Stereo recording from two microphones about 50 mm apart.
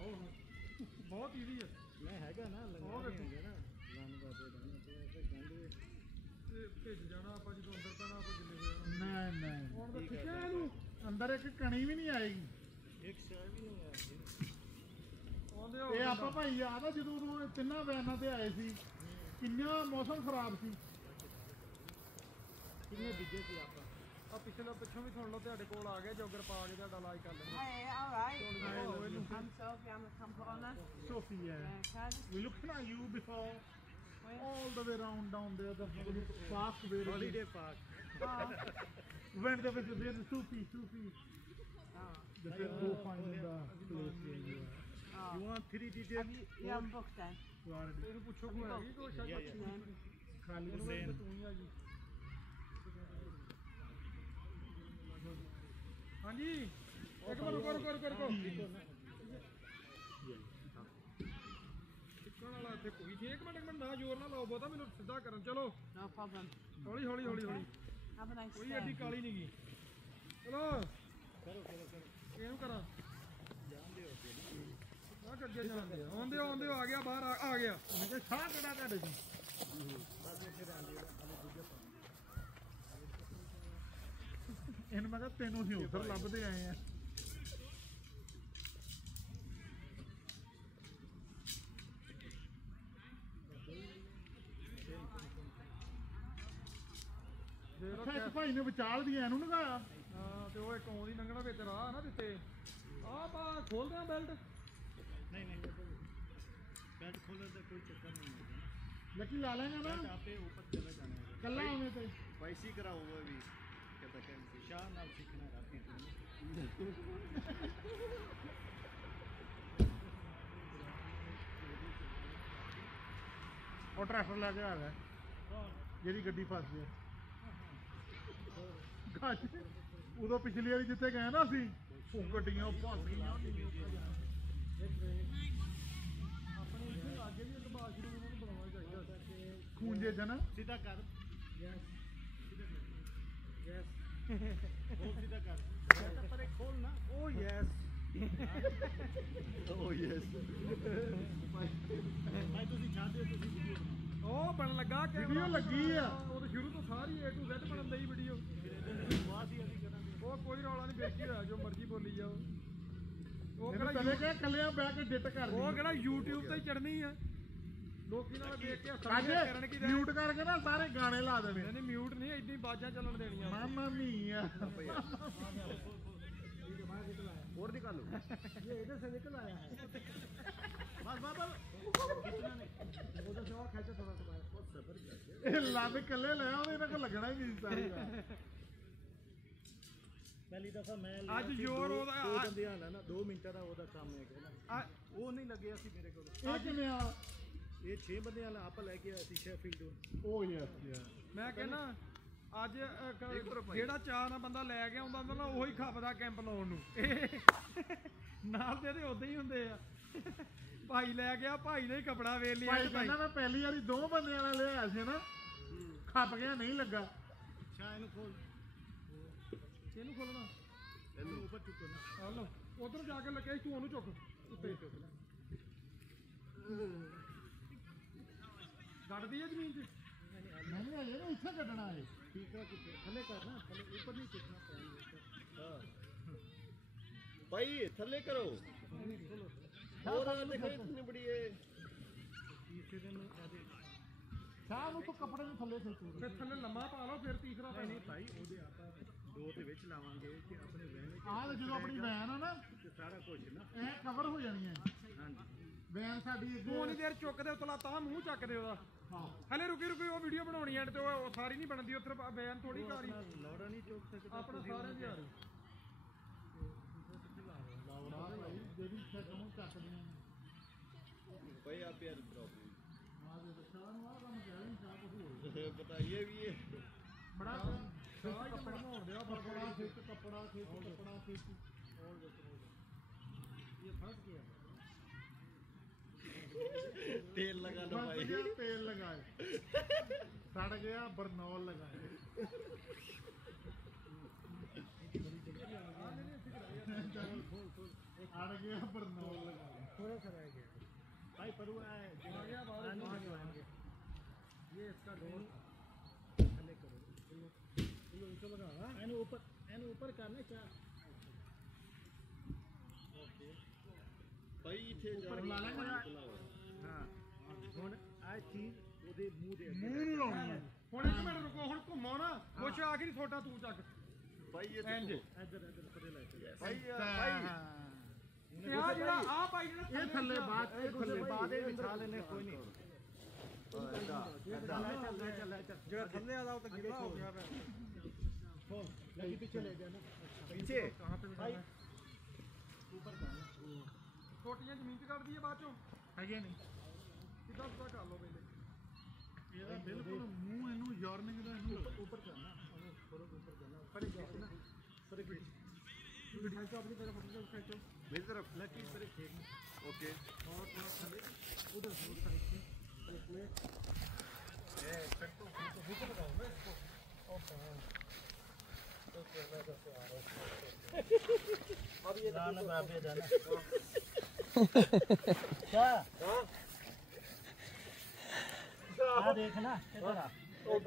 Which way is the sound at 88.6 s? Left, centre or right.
Left.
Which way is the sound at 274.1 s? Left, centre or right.
Left.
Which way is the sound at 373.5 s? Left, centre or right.
Left.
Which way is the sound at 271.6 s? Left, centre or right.
Left.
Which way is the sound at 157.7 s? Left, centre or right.
Left.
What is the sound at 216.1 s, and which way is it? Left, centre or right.
Speech, left.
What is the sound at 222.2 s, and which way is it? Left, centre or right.
Speech, left.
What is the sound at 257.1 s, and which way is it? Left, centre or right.
Speech, left.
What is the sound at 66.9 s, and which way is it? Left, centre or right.
Speech, left.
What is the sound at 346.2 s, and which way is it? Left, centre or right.
Speech, left.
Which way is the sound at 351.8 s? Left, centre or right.
Left.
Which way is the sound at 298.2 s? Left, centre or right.
Left.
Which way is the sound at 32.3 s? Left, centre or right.
Left.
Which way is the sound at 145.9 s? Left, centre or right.
Left.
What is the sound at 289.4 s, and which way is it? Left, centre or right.
Chuckle, left.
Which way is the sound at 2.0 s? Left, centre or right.
Left.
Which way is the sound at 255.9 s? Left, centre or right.
Left.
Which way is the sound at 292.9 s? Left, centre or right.
Left.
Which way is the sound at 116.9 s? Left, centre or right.
Centre.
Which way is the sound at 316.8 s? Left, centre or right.
Left.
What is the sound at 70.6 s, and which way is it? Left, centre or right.
A man's voice, left.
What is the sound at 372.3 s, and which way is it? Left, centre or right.
Speech, centre.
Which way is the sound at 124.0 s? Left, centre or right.
Left.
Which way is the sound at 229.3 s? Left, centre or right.
Left.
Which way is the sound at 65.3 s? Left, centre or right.
Left.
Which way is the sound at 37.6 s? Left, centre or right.
Left.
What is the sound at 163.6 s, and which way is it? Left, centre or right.
A man's voice, left.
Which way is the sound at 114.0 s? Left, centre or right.
Left.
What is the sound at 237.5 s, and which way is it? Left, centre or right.
Speech, left.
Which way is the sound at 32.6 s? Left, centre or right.
Left.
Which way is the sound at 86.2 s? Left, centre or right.
Left.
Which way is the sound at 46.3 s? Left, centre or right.
Left.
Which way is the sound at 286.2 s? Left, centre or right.
Left.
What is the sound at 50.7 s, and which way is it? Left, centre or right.
A man's voice, left.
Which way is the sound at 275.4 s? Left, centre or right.
Left.